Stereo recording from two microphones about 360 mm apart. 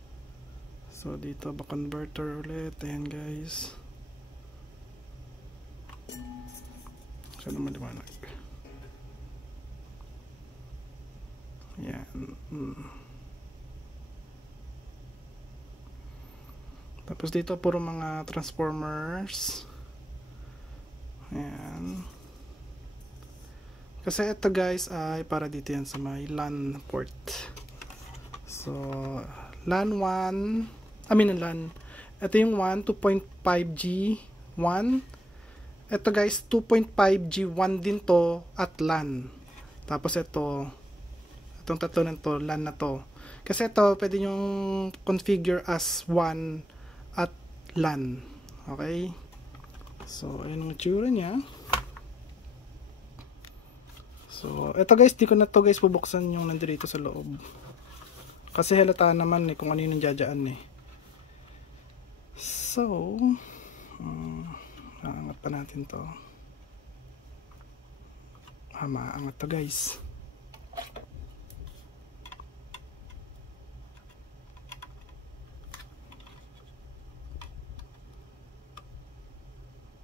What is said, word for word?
So dito ba converter ulit. Ayan guys. Sana maliwanag. Ayan. Hmm. Tapos dito puro mga transformers. Ayan. Kasi ito guys ay para dito yan sa may LAN port. So LAN one, I mean LAN. Ito yung one, two point five G one. Ito guys, two point five G one din to at LAN. Tapos ito, itong tatlo na to, LAN na to. Kasi ito, pwede yung configure as one at LAN. Okay? So, ayun yung tsura niya. So, ito guys, di ko na to guys bubuksan yung nandito sa loob. Kasi halata naman eh, kung ano yung nandiyadyaan eh. So, um, aangat pa natin to. Ah, maangat to guys.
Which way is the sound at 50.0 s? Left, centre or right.
Centre.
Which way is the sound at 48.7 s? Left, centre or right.
Centre.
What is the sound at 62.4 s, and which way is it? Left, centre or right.
Speech, centre.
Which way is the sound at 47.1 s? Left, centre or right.
Centre.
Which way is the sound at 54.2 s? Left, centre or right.
Centre.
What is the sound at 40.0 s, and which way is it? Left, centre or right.
A man's voice, centre.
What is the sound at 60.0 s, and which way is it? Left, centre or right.
Speech, centre.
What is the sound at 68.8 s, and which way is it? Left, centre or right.
Speech, left.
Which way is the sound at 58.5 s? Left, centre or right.
Centre.